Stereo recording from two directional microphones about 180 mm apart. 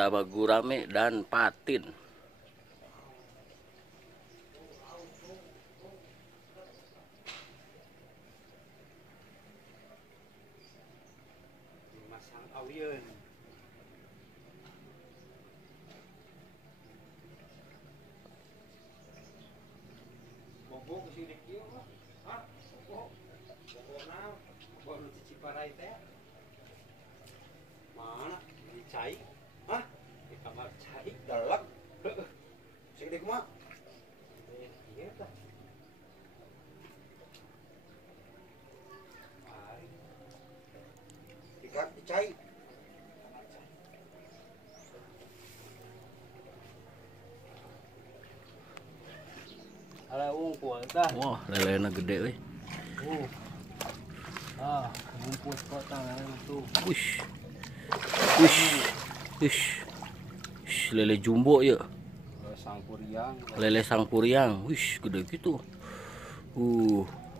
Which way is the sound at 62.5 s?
20° left (ahead or behind).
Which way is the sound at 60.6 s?
Centre (ahead or behind).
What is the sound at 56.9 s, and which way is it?
Speech, centre (ahead or behind).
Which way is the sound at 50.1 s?
5° left (ahead or behind).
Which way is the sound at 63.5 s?
Centre (ahead or behind).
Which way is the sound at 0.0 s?
Centre (ahead or behind).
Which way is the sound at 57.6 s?
Centre (ahead or behind).